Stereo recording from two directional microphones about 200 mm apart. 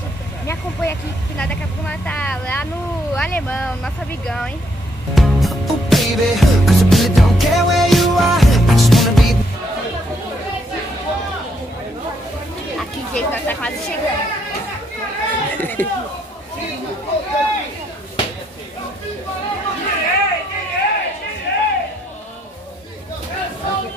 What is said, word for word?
Me acompanha aqui, que nada daqui a pouco nós tá lá no Alemão, nosso amigão, hein? Aqui, gente, nós tá quase chegando.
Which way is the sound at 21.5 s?
55° left (ahead or behind).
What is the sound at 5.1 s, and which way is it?
Music, centre (ahead or behind).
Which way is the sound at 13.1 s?
5° left (ahead or behind).